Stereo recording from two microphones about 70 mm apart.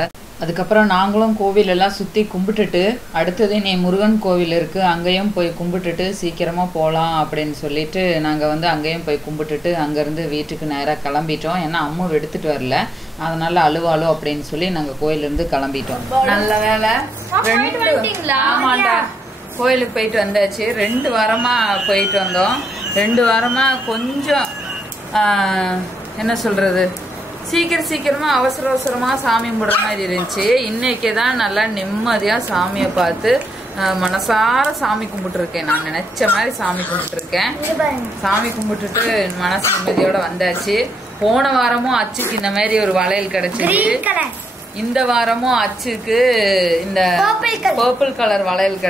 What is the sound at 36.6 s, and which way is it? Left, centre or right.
Speech, left.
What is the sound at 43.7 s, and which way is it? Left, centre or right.
Speech, right.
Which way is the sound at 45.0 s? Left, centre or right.
Centre.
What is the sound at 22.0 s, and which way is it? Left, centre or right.
A woman's voice, centre.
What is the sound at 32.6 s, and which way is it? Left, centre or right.
A woman's voice, centre.